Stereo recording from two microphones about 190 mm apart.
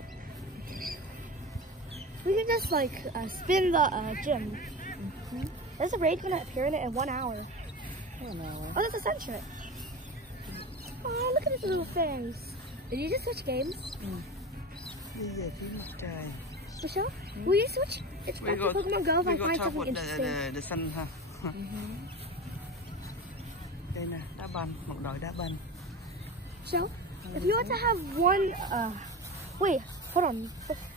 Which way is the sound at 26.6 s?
60° right (ahead or behind).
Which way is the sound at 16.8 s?
55° right (ahead or behind).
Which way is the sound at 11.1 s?
55° right (ahead or behind).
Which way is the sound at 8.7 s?
50° right (ahead or behind).